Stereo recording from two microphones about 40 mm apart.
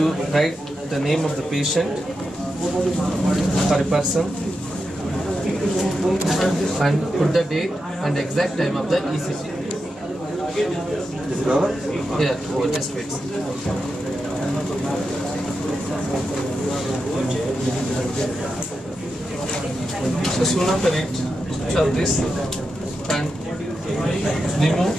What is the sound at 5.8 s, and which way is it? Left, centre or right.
Speech, centre.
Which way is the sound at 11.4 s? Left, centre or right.
Centre.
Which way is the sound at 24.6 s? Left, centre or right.
Centre.